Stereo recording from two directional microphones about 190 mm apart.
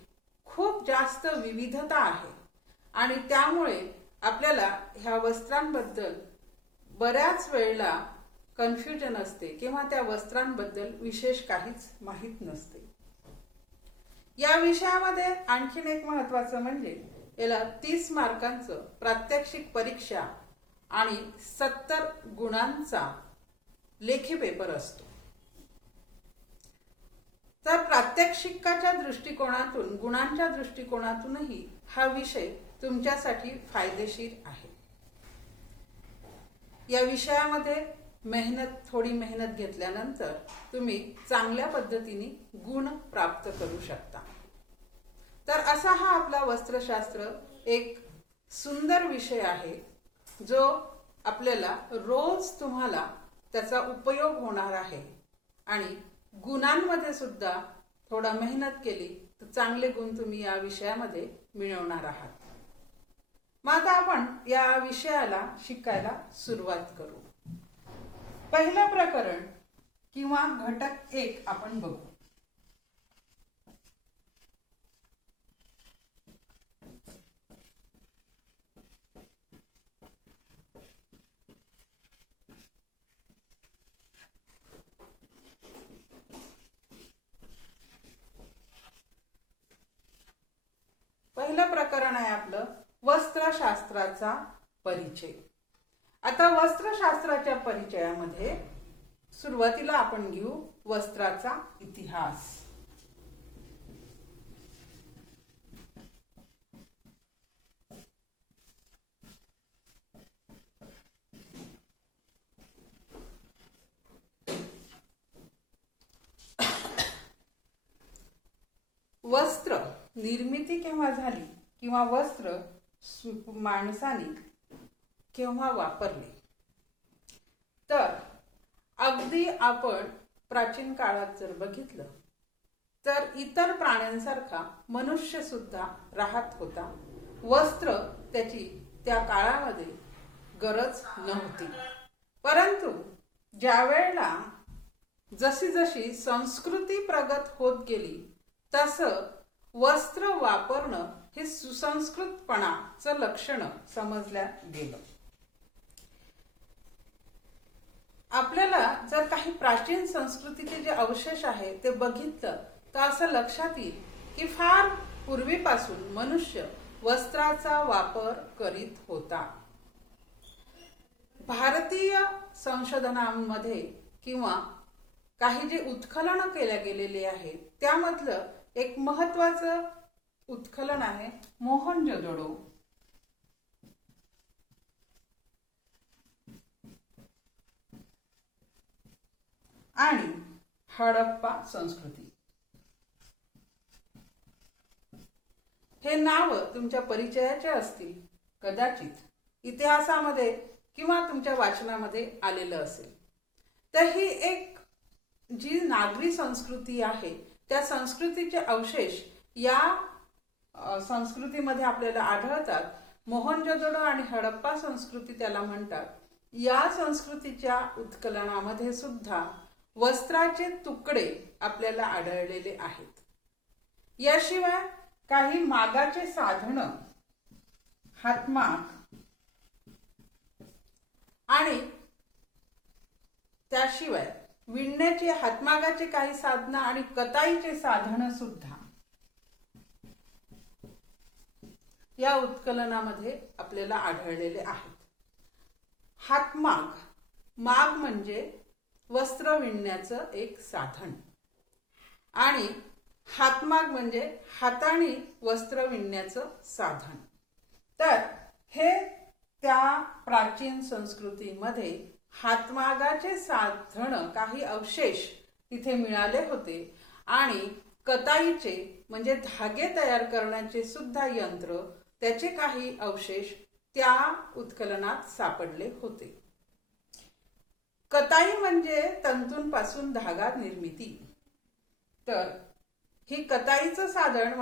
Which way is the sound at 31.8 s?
15° left (ahead or behind).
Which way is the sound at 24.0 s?
15° left (ahead or behind).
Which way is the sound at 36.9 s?
15° left (ahead or behind).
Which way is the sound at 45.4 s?
15° left (ahead or behind).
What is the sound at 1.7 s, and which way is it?
A woman's voice, 15° left (ahead or behind).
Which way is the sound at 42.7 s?
15° left (ahead or behind).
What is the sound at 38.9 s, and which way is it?
A woman's voice, 15° left (ahead or behind).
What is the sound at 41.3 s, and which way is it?
A woman's voice, 15° left (ahead or behind).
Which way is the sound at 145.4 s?
15° left (ahead or behind).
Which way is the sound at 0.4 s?
15° left (ahead or behind).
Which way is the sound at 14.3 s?
15° left (ahead or behind).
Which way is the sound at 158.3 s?
10° left (ahead or behind).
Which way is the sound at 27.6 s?
15° left (ahead or behind).